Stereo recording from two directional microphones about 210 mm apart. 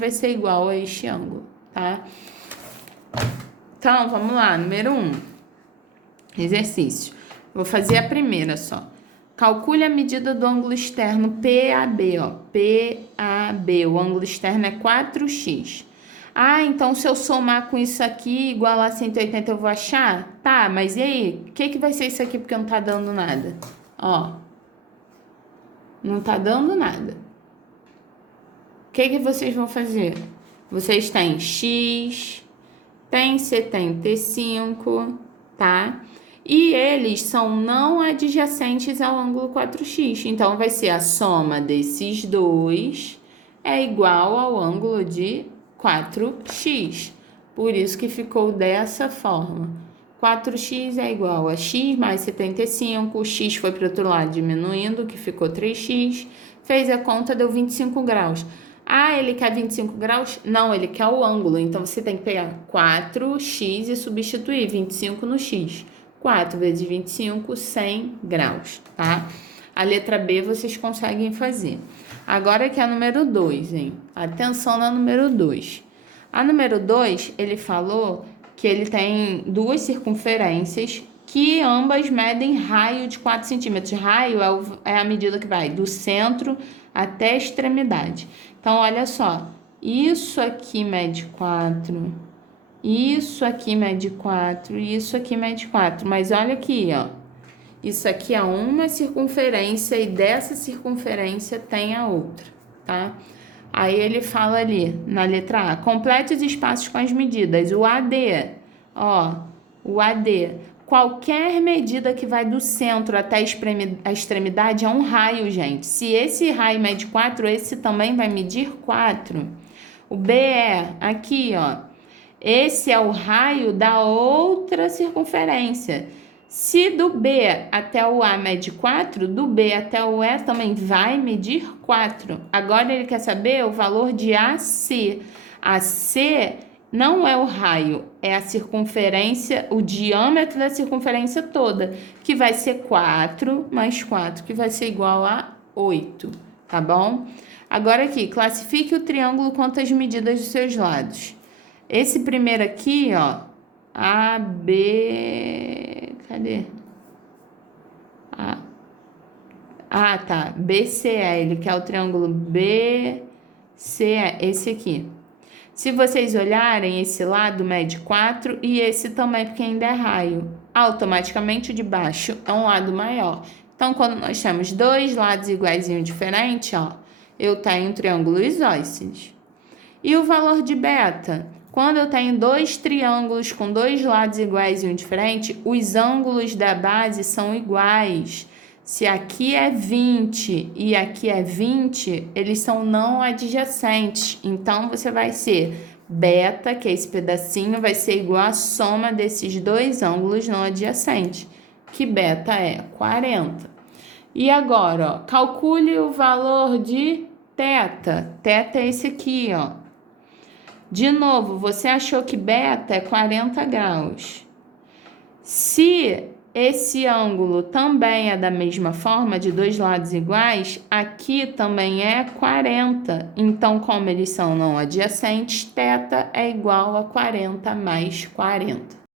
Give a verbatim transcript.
vai ser igual a este ângulo, tá? Então, vamos lá, número um. Exercício. Vou fazer a primeira só. Calcule a medida do ângulo externo P A B, ó. P A B, o ângulo externo é quatro x. Ah, então se eu somar com isso aqui, igual a cento e oitenta, eu vou achar? Tá, mas e aí? O que que vai ser isso aqui porque não tá dando nada? Ó. Não tá dando nada. O que que vocês vão fazer? Vocês têm x, tem setenta e cinco, tá? E eles são não adjacentes ao ângulo quatro x. Então, vai ser a soma desses dois é igual ao ângulo de quatro x. Por isso que ficou dessa forma. quatro x é igual a x mais setenta e cinco. O x foi para o outro lado diminuindo, que ficou três x. Fez a conta, deu vinte e cinco graus. Ah, ele quer vinte e cinco graus? Não, ele quer o ângulo. Então, você tem que pegar quatro x e substituir vinte e cinco no x. quatro vezes vinte e cinco, cem graus, tá? A letra B vocês conseguem fazer. Agora que é a número dois, hein? Atenção na número dois. A número dois, ele falou que ele tem duas circunferências que ambas medem raio de quatro centímetros. Raio é, o, é a medida que vai do centro até a extremidade. Então, olha só. Isso aqui mede quatro. Isso aqui mede quatro, isso aqui mede quatro. Mas olha aqui, ó. Isso aqui é uma circunferência e dessa circunferência tem a outra, tá? Aí ele fala ali, na letra A, complete os espaços com as medidas. O A D, ó, o A D. Qualquer medida que vai do centro até a extremidade é um raio, gente. Se esse raio mede quatro, esse também vai medir quatro. O B é aqui, ó. Esse é o raio da outra circunferência. Se do B até o A mede quatro, do B até o E também vai medir quatro. Agora ele quer saber o valor de A C. A C não é o raio, é a circunferência, o diâmetro da circunferência toda, que vai ser quatro mais quatro, que vai ser igual a oito, tá bom? Agora aqui, classifique o triângulo quanto às medidas dos seus lados. Esse primeiro aqui, ó, A, B, cadê? A, ah, tá, B C E, ele quer o triângulo B C E, esse aqui. Se vocês olharem, esse lado mede quatro e esse também, porque ainda é raio. Automaticamente o de baixo é um lado maior. Então, quando nós temos dois lados iguaizinhos diferentes, ó, eu tenho um triângulo isósceles. E o valor de beta? Quando eu tenho dois triângulos com dois lados iguais e um diferente, os ângulos da base são iguais. Se aqui é vinte e aqui é vinte, eles são não adjacentes. Então, você vai ser beta, que é esse pedacinho, vai ser igual a soma desses dois ângulos não adjacentes, que beta é quarenta. E agora, ó, calcule o valor de teta. Teta é esse aqui, ó. De novo, você achou que beta é quarenta graus. Se esse ângulo também é da mesma forma, de dois lados iguais, aqui também é quarenta. Então, como eles são não adjacentes, teta é igual a quarenta mais quarenta.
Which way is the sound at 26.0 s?
35° right (ahead or behind).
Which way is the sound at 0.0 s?
40° right (ahead or behind).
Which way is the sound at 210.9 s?
30° right (ahead or behind).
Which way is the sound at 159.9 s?
35° right (ahead or behind).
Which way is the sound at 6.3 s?
35° right (ahead or behind).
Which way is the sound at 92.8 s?
30° right (ahead or behind).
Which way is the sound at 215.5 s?
35° right (ahead or behind).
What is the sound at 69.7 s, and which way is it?
A woman's voice, 40° right (ahead or behind).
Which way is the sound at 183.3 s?
40° right (ahead or behind).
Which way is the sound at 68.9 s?
45° right (ahead or behind).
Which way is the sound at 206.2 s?
25° right (ahead or behind).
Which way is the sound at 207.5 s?
30° right (ahead or behind).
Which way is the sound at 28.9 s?
35° right (ahead or behind).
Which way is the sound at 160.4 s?
35° right (ahead or behind).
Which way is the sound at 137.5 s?
30° right (ahead or behind).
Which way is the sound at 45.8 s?
40° right (ahead or behind).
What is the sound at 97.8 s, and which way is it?
A woman's voice, 45° right (ahead or behind).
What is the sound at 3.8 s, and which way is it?
A woman's voice, 45° right (ahead or behind).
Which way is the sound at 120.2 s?
35° right (ahead or behind).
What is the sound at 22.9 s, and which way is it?
A woman's voice, 40° right (ahead or behind).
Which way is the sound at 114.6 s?
35° right (ahead or behind).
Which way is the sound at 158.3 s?
35° right (ahead or behind).